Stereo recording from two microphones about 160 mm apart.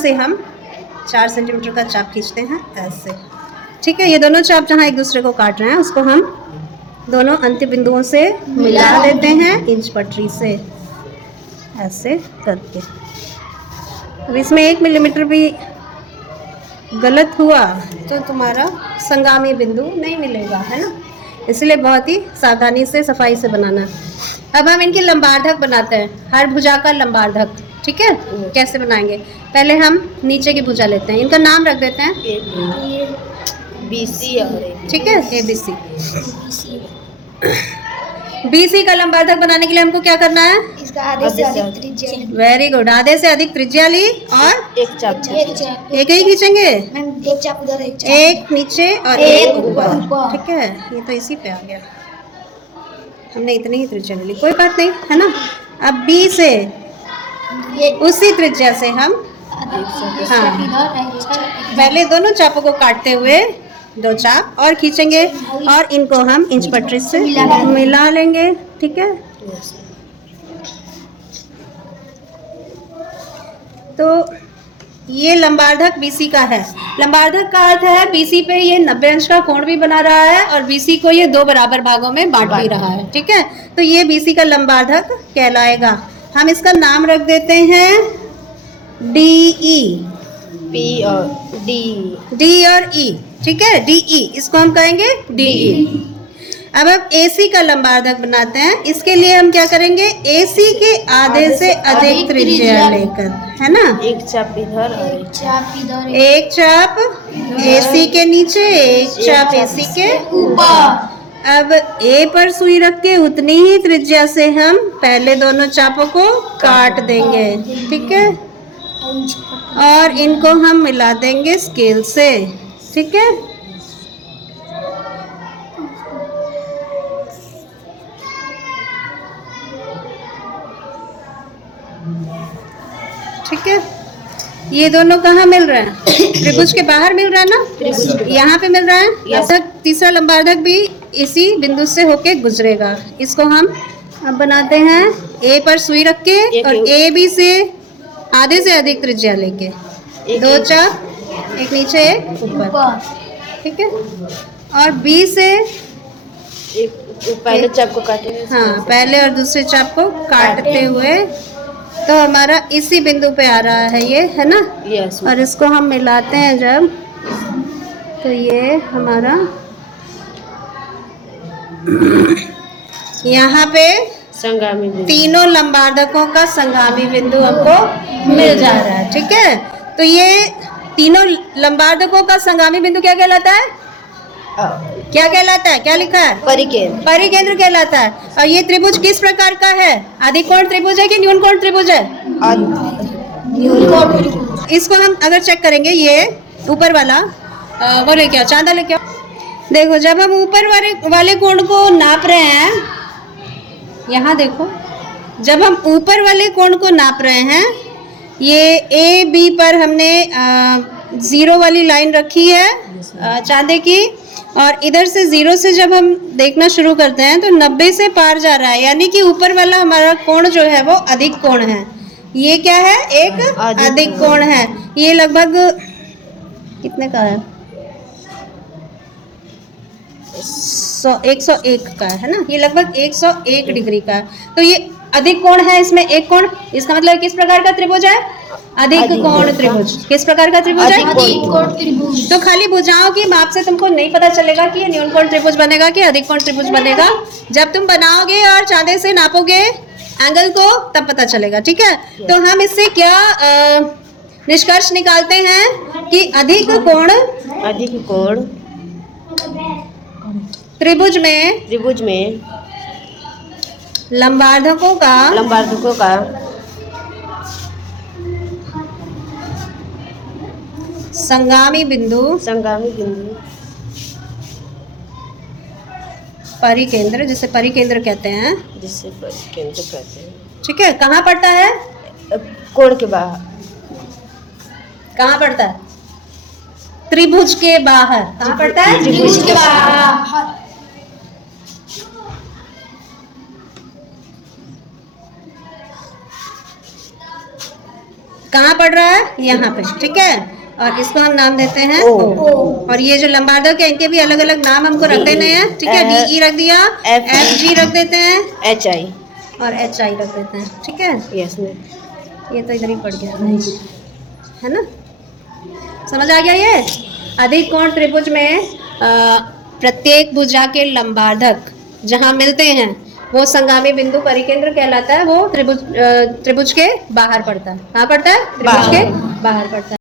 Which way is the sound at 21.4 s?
90° right.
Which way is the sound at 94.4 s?
85° right.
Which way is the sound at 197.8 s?
70° right (ahead or behind).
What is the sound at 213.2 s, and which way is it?
A woman's voice, 65° right (ahead or behind).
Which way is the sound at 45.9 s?
75° right (ahead or behind).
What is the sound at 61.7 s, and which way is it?
A woman's voice, 90° right.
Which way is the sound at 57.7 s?
75° right (ahead or behind).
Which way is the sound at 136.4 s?
90° right.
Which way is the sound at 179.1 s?
90° right.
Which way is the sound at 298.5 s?
85° right.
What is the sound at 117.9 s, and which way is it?
A woman's voice, 90° right.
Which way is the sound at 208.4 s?
85° right.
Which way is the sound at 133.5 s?
90° right.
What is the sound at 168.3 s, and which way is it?
A woman's voice, 90° right.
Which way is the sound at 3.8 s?
75° right (ahead or behind).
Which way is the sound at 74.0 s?
90° right.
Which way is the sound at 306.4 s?
85° right.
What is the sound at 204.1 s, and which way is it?
A woman's voice, 60° right (ahead or behind).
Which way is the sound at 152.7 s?
45° right (ahead or behind).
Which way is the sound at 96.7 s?
90° right.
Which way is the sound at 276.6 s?
90° right.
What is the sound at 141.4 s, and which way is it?
A woman's voice, 90° right.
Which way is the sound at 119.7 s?
85° right.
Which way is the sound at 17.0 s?
70° right (ahead or behind).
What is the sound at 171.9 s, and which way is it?
A woman's voice, 80° right.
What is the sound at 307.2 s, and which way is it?
A woman's voice, 65° right (ahead or behind).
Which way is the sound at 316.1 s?
90° right.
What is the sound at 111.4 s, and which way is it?
Speech, 90° right.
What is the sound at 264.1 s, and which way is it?
A woman's voice, 75° right (ahead or behind).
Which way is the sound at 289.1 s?
50° right (ahead or behind).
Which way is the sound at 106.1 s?
90° right.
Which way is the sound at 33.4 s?
5° left (ahead or behind).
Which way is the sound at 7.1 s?
90° right.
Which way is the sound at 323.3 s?
90° right.